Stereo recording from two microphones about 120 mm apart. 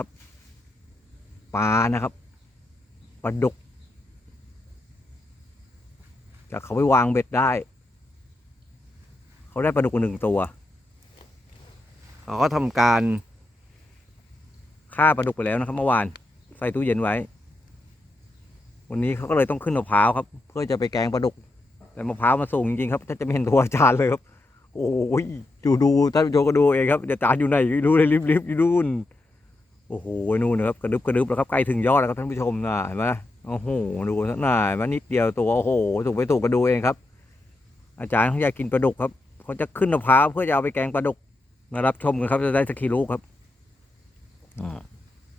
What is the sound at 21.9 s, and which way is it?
Speech, 10° left (ahead or behind).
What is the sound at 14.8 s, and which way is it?
Speech, 15° left (ahead or behind).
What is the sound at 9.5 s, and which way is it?
Speech, 20° left (ahead or behind).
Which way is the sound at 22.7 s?
15° left (ahead or behind).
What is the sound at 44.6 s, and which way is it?
Speech, 5° left (ahead or behind).